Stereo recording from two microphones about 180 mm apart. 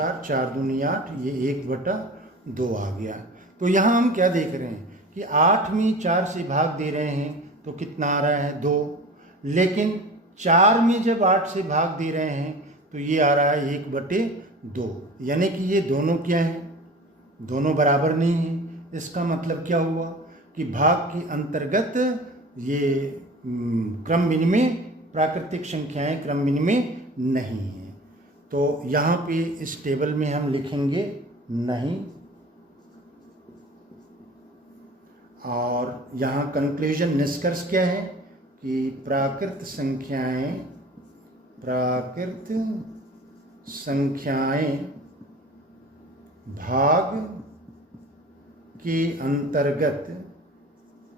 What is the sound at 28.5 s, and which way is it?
Speech, 50° right (ahead or behind).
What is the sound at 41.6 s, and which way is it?
Mantra, 50° right (ahead or behind).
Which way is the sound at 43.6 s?
50° right (ahead or behind).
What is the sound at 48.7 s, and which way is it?
Mantra, 50° right (ahead or behind).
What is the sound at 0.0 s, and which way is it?
Speech, 50° right (ahead or behind).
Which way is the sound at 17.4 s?
45° right (ahead or behind).